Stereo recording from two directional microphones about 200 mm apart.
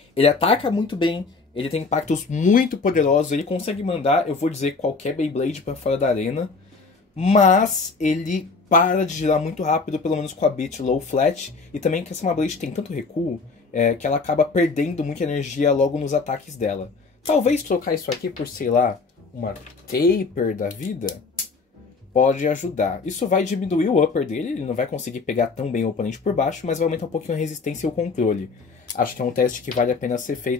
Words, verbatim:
Ele ataca muito bem, ele tem impactos muito poderosos, ele consegue mandar, eu vou dizer, qualquer Beyblade pra fora da arena, mas ele para de girar muito rápido, pelo menos com a Beat Low Flat, e também que essa Beyblade tem tanto recuo, é, que ela acaba perdendo muita energia logo nos ataques dela. Talvez trocar isso aqui por, sei lá, uma Taper da vida pode ajudar. Isso vai diminuir o upper dele, ele não vai conseguir pegar tão bem o oponente por baixo, mas vai aumentar um pouquinho a resistência e o controle. Acho que é um teste que vale a pena ser feito.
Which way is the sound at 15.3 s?
40° left (ahead or behind).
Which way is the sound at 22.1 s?
40° left (ahead or behind).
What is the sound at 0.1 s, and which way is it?
Speech, 30° left (ahead or behind).